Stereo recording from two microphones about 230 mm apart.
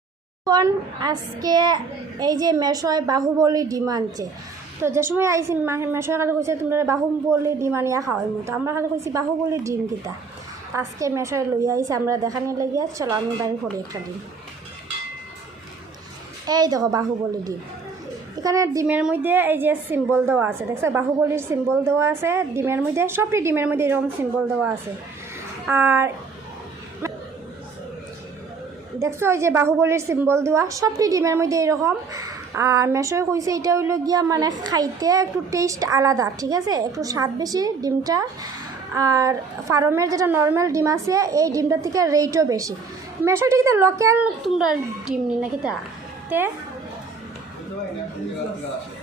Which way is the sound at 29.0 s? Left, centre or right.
Centre.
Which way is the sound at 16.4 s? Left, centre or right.
Centre.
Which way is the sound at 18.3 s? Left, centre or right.
Centre.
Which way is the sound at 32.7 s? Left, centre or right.
Centre.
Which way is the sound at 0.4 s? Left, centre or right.
Centre.